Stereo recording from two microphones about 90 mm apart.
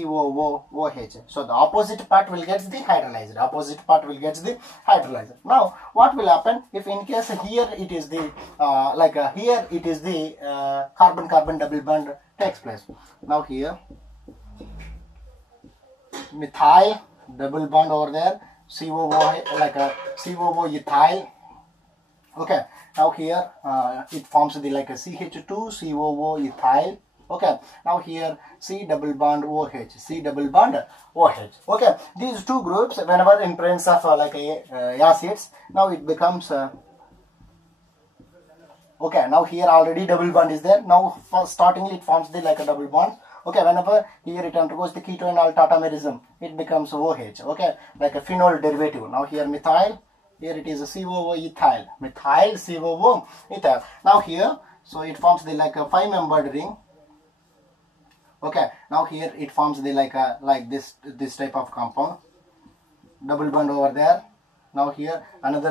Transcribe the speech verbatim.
O O O H. So the opposite part will get the hydrolyzer. Opposite part will get the hydrolyzer. Now what will happen if in case here it is the uh, like uh, here it is the uh, carbon carbon double bond takes place. Now here methyl double bond over there, C O O like a C O O ethyl. Okay, now here uh, it forms the like a C H two C O O ethyl. Okay, now here C double bond O H, C double bond O H. Okay, these two groups whenever in presence of uh, like a uh, acids, now it becomes uh, okay. Now here already double bond is there. Now startingly it forms the like a double bond. Okay, whenever here it undergoes the ketone tautomerism, it becomes O H. Okay, like a phenol derivative. Now here methyl, here it is a C O O ethyl, methyl C O O ethyl. Now here, so it forms the like a five membered ring. Okay, now here it forms the like a like this this type of compound, double bond over there. Now here another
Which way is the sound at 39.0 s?
20° left (ahead or behind).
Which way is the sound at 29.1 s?
5° right (ahead or behind).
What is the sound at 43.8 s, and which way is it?
Speech, 20° left (ahead or behind).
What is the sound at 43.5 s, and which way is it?
Speech, 20° left (ahead or behind).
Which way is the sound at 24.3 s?
10° right (ahead or behind).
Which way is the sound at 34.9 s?
20° left (ahead or behind).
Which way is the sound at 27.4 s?
Centre (ahead or behind).